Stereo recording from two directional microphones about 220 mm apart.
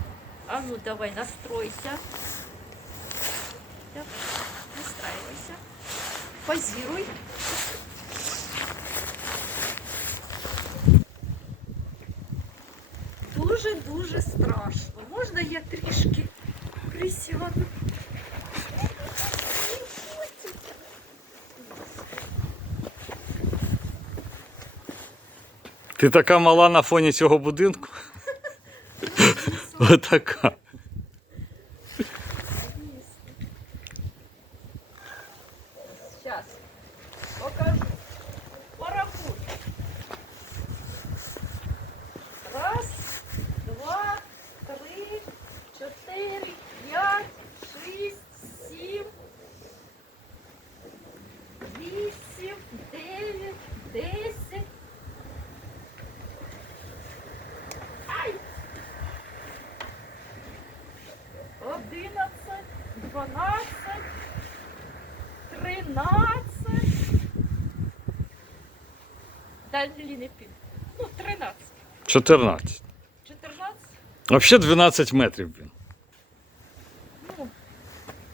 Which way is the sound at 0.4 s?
5° left (ahead or behind).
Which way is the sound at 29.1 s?
Centre (ahead or behind).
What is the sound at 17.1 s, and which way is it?
Speech, 10° left (ahead or behind).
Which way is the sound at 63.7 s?
55° left (ahead or behind).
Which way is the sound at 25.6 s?
5° right (ahead or behind).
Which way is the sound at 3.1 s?
10° left (ahead or behind).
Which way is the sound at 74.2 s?
5° right (ahead or behind).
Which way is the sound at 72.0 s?
5° right (ahead or behind).